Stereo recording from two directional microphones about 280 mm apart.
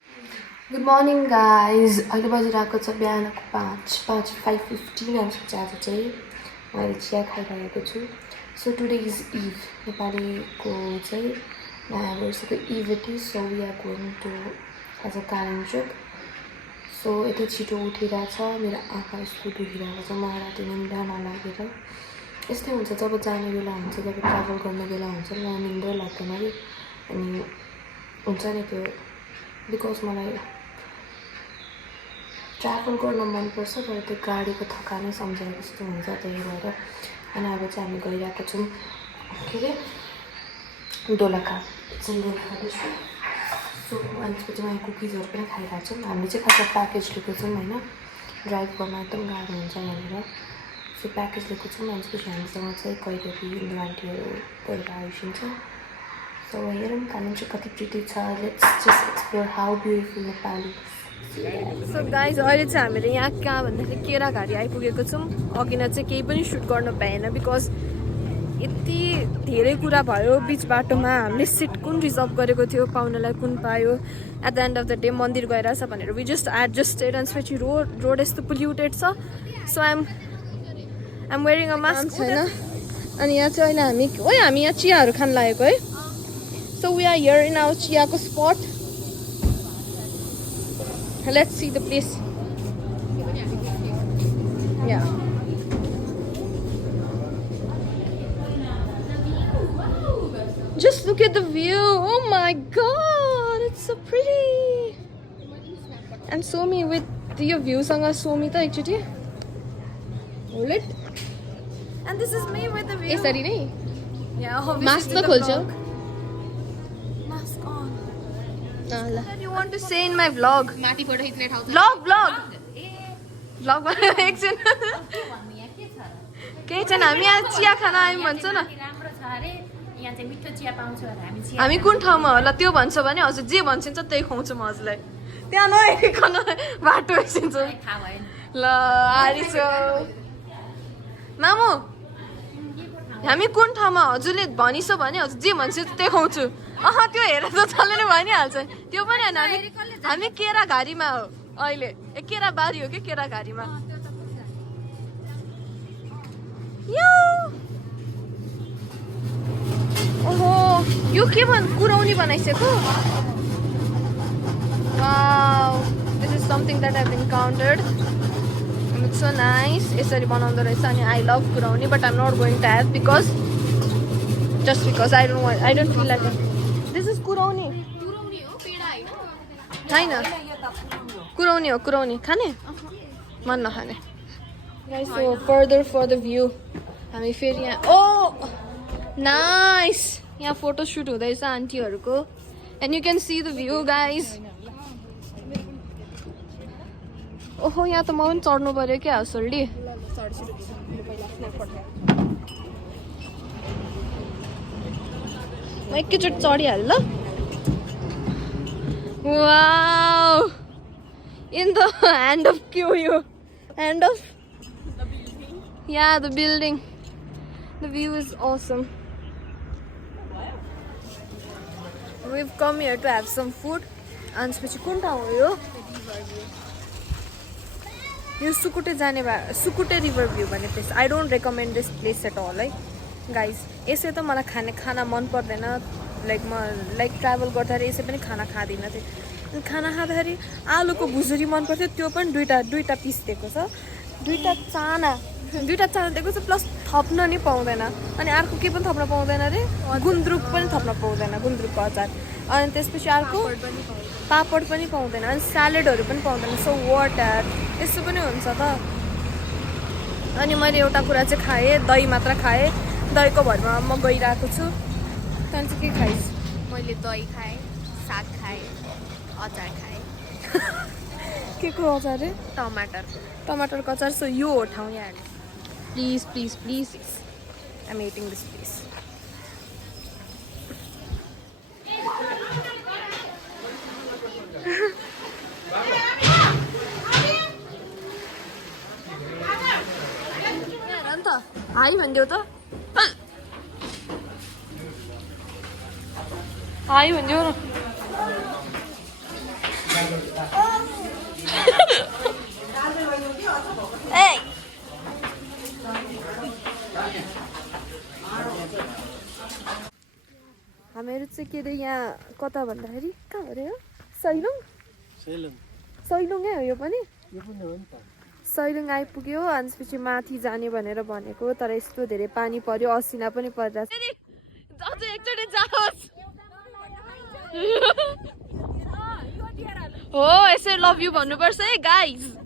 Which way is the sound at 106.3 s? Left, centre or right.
Centre.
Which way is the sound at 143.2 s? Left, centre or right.
Centre.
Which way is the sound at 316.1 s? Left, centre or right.
Centre.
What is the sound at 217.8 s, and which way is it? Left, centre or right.
Speech, centre.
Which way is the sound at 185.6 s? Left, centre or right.
Centre.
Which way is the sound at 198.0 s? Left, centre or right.
Centre.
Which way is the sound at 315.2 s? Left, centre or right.
Right.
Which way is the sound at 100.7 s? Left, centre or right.
Centre.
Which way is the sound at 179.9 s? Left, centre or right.
Centre.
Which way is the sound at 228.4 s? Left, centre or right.
Centre.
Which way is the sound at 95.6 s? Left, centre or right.
Centre.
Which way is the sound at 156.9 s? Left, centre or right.
Centre.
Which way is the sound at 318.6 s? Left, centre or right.
Centre.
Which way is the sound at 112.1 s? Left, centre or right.
Centre.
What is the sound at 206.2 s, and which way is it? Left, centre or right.
A woman's voice, centre.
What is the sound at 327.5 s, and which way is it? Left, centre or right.
Speech, centre.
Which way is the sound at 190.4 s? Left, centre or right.
Centre.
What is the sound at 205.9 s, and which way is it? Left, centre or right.
Speech, left.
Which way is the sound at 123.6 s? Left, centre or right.
Centre.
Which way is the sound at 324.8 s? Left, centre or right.
Centre.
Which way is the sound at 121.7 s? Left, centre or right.
Centre.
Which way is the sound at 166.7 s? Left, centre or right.
Centre.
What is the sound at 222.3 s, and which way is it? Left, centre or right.
Speech, centre.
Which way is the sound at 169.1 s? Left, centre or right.
Centre.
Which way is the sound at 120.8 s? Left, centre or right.
Right.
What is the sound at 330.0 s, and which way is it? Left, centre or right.
Speech, centre.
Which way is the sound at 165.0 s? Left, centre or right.
Centre.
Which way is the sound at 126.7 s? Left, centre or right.
Centre.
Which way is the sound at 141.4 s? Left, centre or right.
Centre.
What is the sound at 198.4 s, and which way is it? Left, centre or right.
A woman's voice, centre.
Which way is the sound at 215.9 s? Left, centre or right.
Centre.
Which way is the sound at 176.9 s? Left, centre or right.
Centre.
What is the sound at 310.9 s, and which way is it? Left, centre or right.
A woman's voice, centre.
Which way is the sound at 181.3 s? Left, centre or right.
Centre.